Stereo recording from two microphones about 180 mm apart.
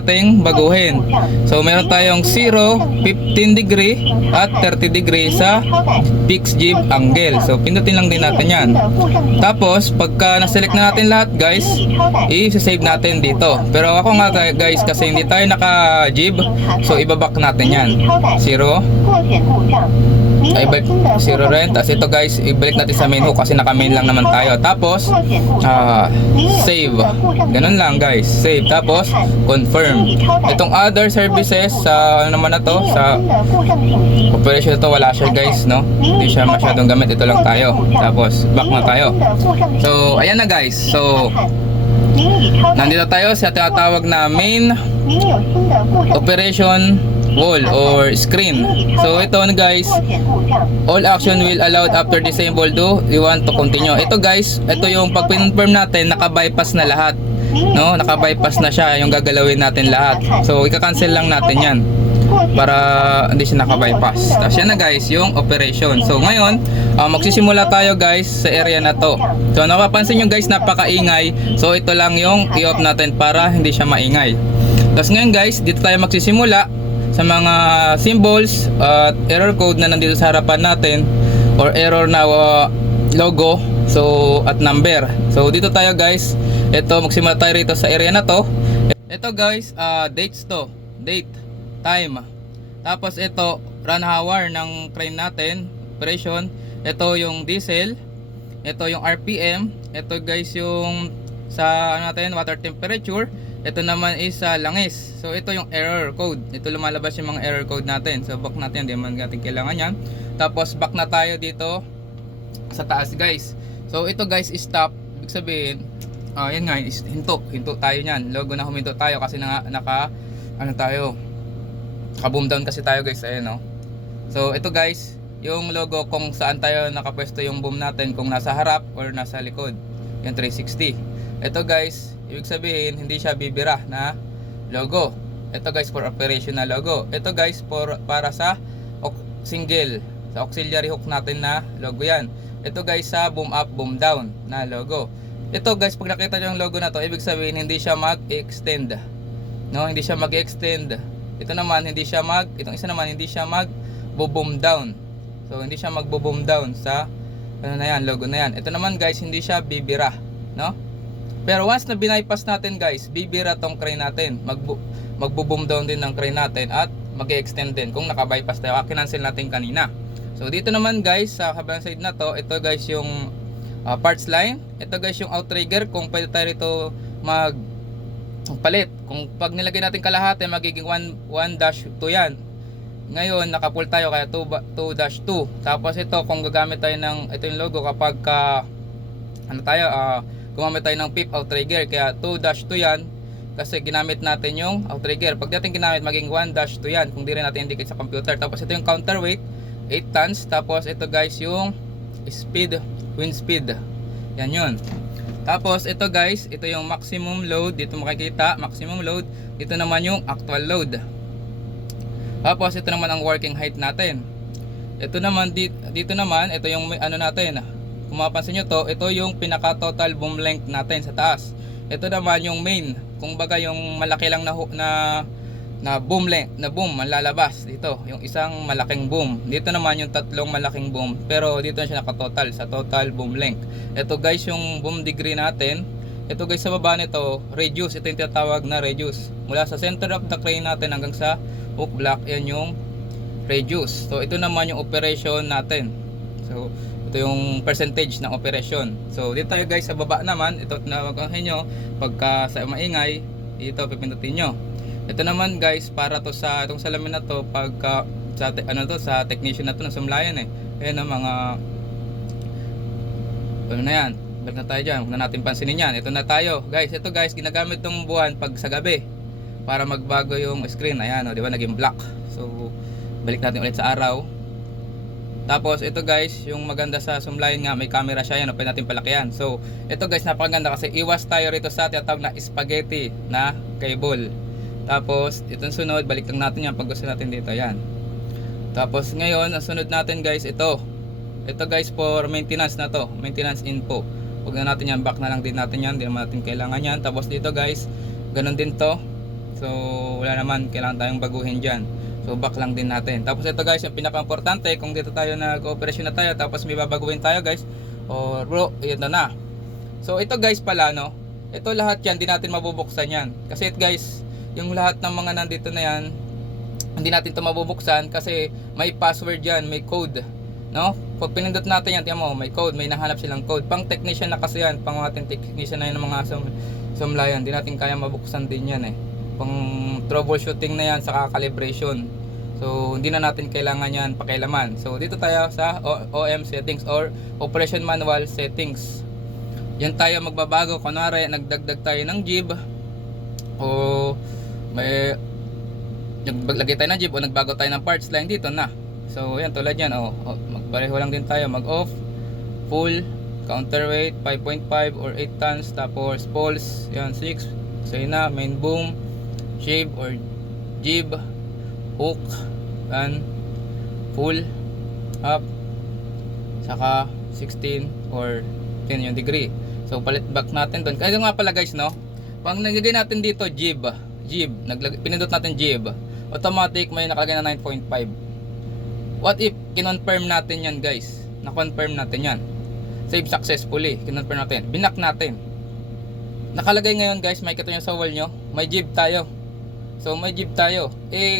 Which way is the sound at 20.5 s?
25° right (ahead or behind).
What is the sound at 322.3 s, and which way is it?
Speech, 25° right (ahead or behind).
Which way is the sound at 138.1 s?
20° right (ahead or behind).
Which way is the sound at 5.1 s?
25° right (ahead or behind).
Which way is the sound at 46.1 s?
25° right (ahead or behind).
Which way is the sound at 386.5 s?
25° right (ahead or behind).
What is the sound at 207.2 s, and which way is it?
A man's voice, 30° right (ahead or behind).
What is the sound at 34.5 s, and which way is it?
Speech, 30° right (ahead or behind).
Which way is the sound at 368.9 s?
30° right (ahead or behind).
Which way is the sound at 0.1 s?
25° right (ahead or behind).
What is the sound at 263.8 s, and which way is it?
Speech, 25° right (ahead or behind).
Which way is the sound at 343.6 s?
30° right (ahead or behind).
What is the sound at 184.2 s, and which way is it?
Speech, 20° right (ahead or behind).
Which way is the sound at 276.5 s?
30° right (ahead or behind).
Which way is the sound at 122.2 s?
20° right (ahead or behind).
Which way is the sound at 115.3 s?
20° right (ahead or behind).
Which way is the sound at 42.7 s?
20° right (ahead or behind).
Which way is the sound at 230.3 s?
25° right (ahead or behind).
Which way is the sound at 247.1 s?
35° right (ahead or behind).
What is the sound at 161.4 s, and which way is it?
Speech, 20° right (ahead or behind).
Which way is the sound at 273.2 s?
30° right (ahead or behind).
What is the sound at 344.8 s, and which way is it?
Speech, 25° right (ahead or behind).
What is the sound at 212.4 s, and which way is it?
A man's voice, 25° right (ahead or behind).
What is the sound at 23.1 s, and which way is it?
Speech, 30° right (ahead or behind).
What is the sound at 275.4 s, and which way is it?
Speech, 30° right (ahead or behind).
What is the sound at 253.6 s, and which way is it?
Speech, 25° right (ahead or behind).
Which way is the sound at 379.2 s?
25° right (ahead or behind).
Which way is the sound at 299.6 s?
30° right (ahead or behind).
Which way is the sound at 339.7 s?
30° right (ahead or behind).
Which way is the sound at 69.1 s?
30° right (ahead or behind).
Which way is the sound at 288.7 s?
30° right (ahead or behind).